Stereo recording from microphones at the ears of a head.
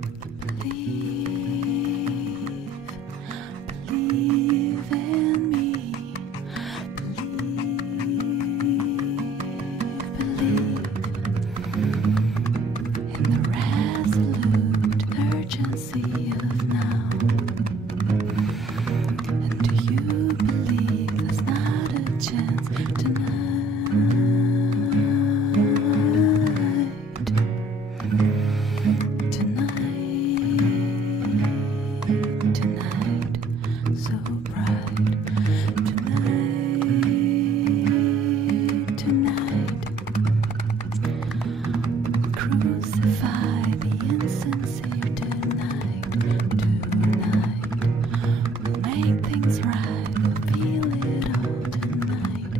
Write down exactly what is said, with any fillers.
Make things right, we'll feel it all tonight.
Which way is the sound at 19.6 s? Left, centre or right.
Right.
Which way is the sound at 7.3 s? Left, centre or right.
Left.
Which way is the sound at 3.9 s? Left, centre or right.
Right.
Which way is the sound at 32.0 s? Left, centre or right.
Right.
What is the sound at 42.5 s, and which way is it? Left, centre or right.
Music, right.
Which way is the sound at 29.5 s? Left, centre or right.
Left.